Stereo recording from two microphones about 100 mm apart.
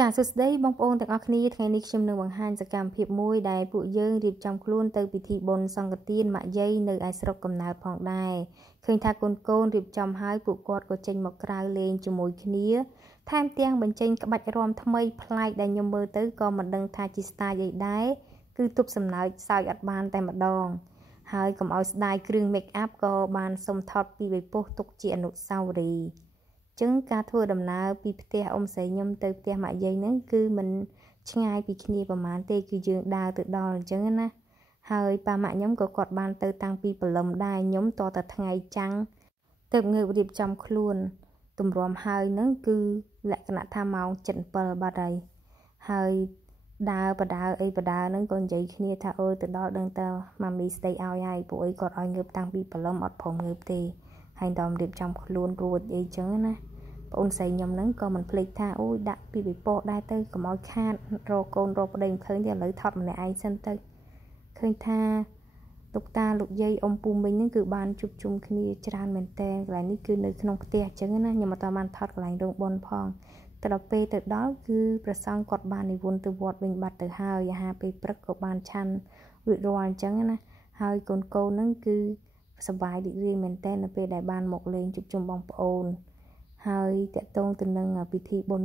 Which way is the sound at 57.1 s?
35° right (ahead or behind).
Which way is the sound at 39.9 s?
50° right (ahead or behind).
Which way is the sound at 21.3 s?
35° right (ahead or behind).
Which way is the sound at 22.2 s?
35° right (ahead or behind).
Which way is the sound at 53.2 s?
30° right (ahead or behind).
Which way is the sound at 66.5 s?
35° right (ahead or behind).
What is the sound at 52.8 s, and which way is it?
A woman's voice, 15° right (ahead or behind).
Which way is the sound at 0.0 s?
40° right (ahead or behind).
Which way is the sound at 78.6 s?
35° right (ahead or behind).